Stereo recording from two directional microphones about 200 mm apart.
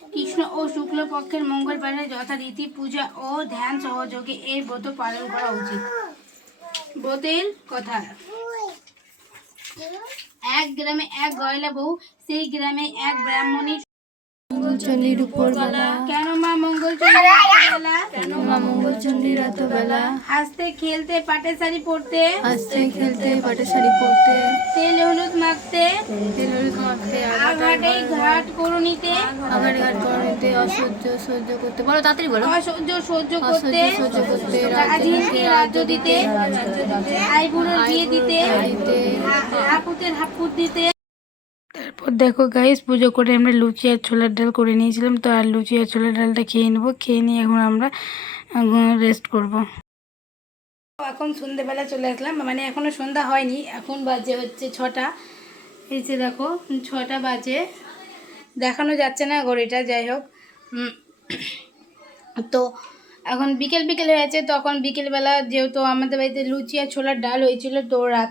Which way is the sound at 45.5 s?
20° left (ahead or behind).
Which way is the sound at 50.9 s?
5° left (ahead or behind).